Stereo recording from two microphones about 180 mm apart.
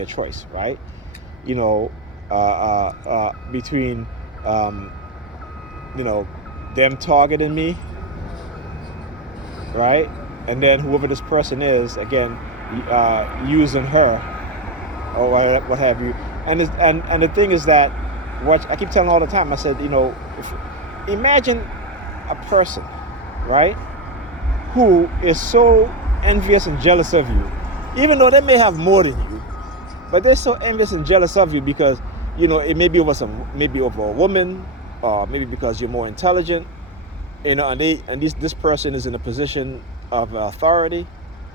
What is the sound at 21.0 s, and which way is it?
Speech, 40° right (ahead or behind).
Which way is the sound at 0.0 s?
45° right (ahead or behind).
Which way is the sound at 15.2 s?
40° right (ahead or behind).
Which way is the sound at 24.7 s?
45° right (ahead or behind).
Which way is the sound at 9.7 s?
40° right (ahead or behind).